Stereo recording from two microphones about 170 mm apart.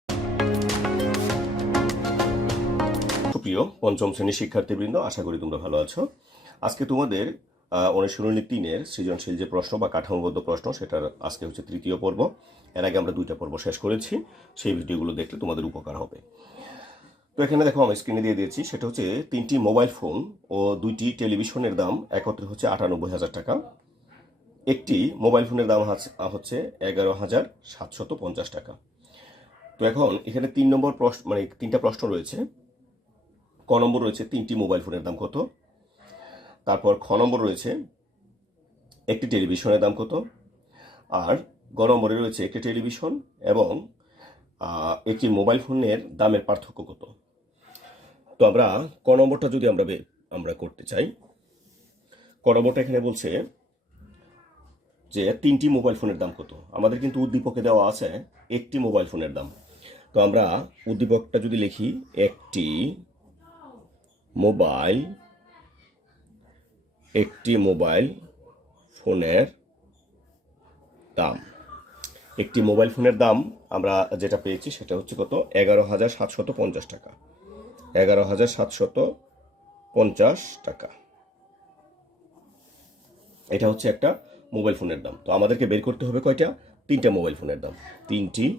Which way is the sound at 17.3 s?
25° right (ahead or behind).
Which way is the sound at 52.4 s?
50° right (ahead or behind).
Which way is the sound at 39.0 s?
25° right (ahead or behind).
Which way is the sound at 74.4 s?
30° right (ahead or behind).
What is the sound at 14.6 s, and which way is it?
Speech, 5° left (ahead or behind).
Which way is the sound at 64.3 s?
40° right (ahead or behind).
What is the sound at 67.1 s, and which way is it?
Speech, 40° right (ahead or behind).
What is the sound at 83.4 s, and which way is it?
Speech, 40° right (ahead or behind).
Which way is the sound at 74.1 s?
10° right (ahead or behind).